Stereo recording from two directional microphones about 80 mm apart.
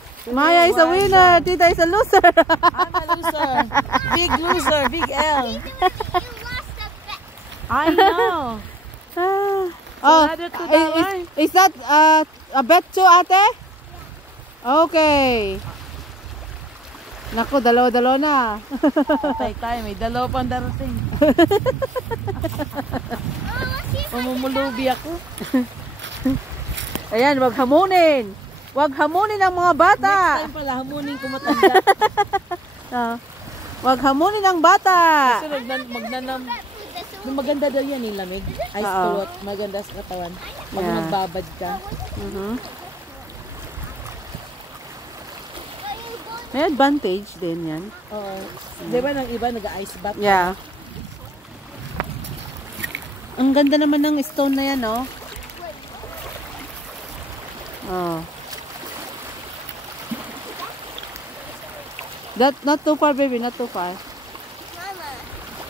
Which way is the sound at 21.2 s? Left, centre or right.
Left.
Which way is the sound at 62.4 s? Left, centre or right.
Left.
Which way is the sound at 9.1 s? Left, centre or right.
Left.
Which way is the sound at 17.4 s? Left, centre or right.
Left.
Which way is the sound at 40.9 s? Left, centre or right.
Left.